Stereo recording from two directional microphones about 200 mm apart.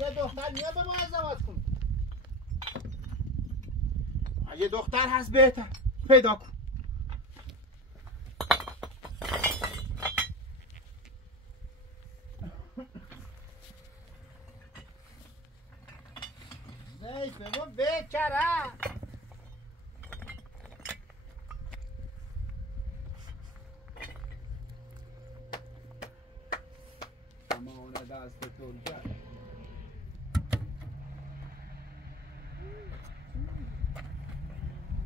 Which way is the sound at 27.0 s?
20° left (ahead or behind).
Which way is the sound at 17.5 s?
20° left (ahead or behind).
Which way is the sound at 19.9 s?
10° left (ahead or behind).